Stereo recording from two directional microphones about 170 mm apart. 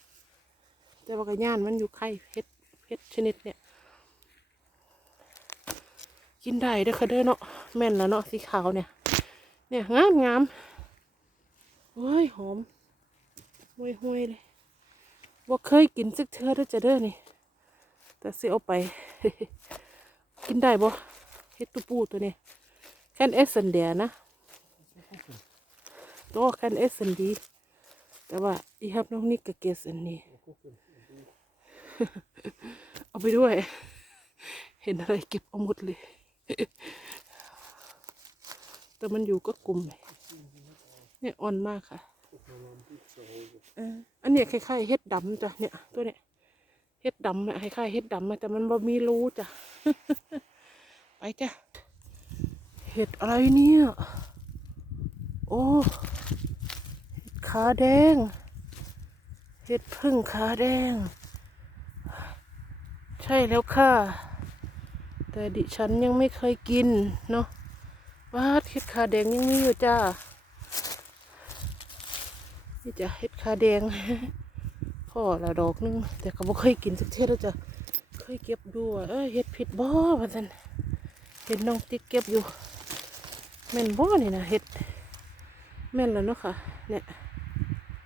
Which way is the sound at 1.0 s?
25° right (ahead or behind).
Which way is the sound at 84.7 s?
10° right (ahead or behind).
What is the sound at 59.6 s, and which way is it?
Speech, 15° right (ahead or behind).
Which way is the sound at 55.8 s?
10° left (ahead or behind).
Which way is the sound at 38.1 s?
20° right (ahead or behind).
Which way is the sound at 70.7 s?
20° left (ahead or behind).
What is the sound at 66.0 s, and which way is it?
Speech, 5° right (ahead or behind).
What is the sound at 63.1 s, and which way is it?
Speech, 10° right (ahead or behind).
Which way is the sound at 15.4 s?
10° right (ahead or behind).